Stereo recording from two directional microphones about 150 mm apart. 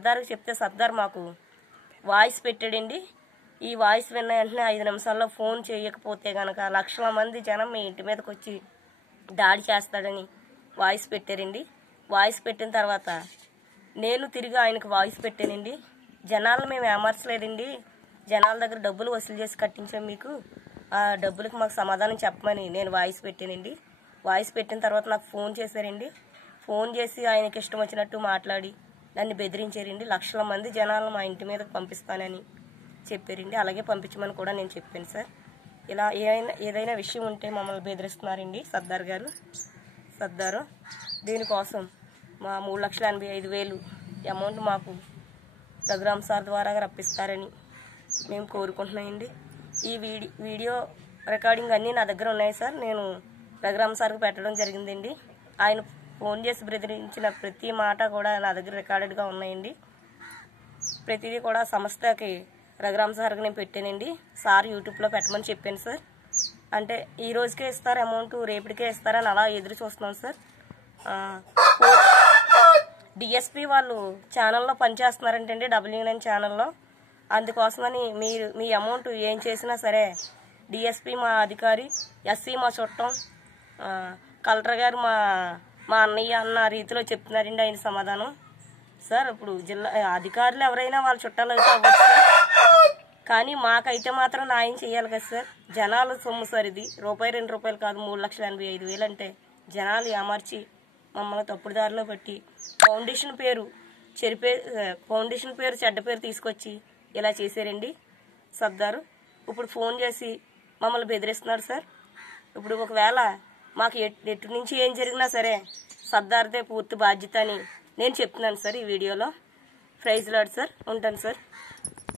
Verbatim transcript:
సర్దార్కి చెప్తే సర్దార్ మాకు వాయిస్ పెట్టాడండి. ఈ వాయిస్ విన్న వెంటనే ఐదు నిమిషాల్లో ఫోన్ చేయకపోతే కనుక లక్షల మంది జనం మీ ఇంటి మీదకి వచ్చి దాడి చేస్తాడని వాయిస్ పెట్టారండి. వాయిస్ పెట్టిన తర్వాత నేను తిరిగి ఆయనకు వాయిస్ పెట్టానండి. జనాలు మేము ఏమర్చలేదండి, జనాల దగ్గర డబ్బులు వసూలు చేసి కట్టించాం, మీకు ఆ డబ్బులకు మాకు సమాధానం చెప్పమని నేను వాయిస్ పెట్టానండి. వాయిస్ పెట్టిన తర్వాత నాకు ఫోన్ చేశారండి. ఫోన్ చేసి ఆయనకి ఇష్టం వచ్చినట్టు మాట్లాడి నన్ను బెదిరించారండి. లక్షల మంది జనాలను మా ఇంటి మీదకి పంపిస్తానని చెప్పారండి. అలాగే పంపించమని కూడా నేను చెప్పాను సార్. ఇలా ఏదైనా ఏదైనా విషయం ఉంటే మమ్మల్ని బెదిరిస్తున్నారండి సర్దార్ గారు సర్దారు దీనికోసం మా మూడు లక్షల ఎనభై ఐదు వేలు అమౌంట్ మాకు రఘురామ్ సార్ ద్వారా రప్పిస్తారని మేము కోరుకుంటున్నామండి. ఈ వీడి వీడియో రికార్డింగ్ అన్నీ నా దగ్గర ఉన్నాయి సార్. నేను రఘురామ్ సార్కి పెట్టడం జరిగిందండి. ఆయన ఫోన్ చేసి బెదిరించిన ప్రతి మాట కూడా నా దగ్గర రికార్డెడ్గా ఉన్నాయండి. ప్రతిదీ కూడా సంస్థకి రఘురామ్ సార్కి నేను పెట్టానండి. సార్ యూట్యూబ్లో పెట్టమని చెప్పాను సార్. అంటే ఈ రోజుకే ఇస్తారు అమౌంట్, రేపటికే ఇస్తారని అలా ఎదురు చూస్తున్నాం సార్. డిఎస్పీ వాళ్ళు ఛానల్లో పనిచేస్తున్నారంటే అండి, డబ్ల్యూ నైన్ ఛానల్లో. అందుకోసమని మీరు మీ అమౌంట్ ఏం చేసినా సరే డిఎస్పీ మా అధికారి, ఎస్సీ మా చుట్టం, కలెక్టర్ గారు మా మా అన్నయ్య అన్న రీతిలో చెప్తున్నారండి ఆయన సమాధానం సార్. ఇప్పుడు జిల్లా అధికారులు ఎవరైనా వాళ్ళ చుట్టాలు అయితే అవ్వచ్చు సార్, కానీ మాకైతే మాత్రం న్యాయం చేయాలి కదా సార్. జనాలు సొమ్ము సార్, ఇది రూపాయి రెండు రూపాయలు కాదు, మూడు లక్షల ఎనభై ఐదు వేలు అంటే జనాలు ఏమార్చి మమ్మల్ని తప్పుడు దారిలో పెట్టి ఫౌండేషన్ పేరు చెరిపే ఫౌండేషన్ పేరు చెడ్డ పేరు తీసుకొచ్చి ఇలా చేశారండి సర్దారు. ఇప్పుడు ఫోన్ చేసి మమ్మల్ని బెదిరిస్తున్నాడు సార్. ఇప్పుడు ఒకవేళ మాకు ఎటు నుంచి ఏం జరిగినా సరే సర్దార్దే పూర్తి బాధ్యత అని నేను చెప్తున్నాను సార్ ఈ వీడియోలో. Praise lord sir. ఉంటాను సార్.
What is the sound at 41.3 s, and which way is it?
Speech, 10° right (ahead or behind).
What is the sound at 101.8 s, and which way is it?
Speech, 15° right (ahead or behind).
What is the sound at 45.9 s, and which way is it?
Speech, 15° right (ahead or behind).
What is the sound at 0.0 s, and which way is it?
A woman's voice, 10° right (ahead or behind).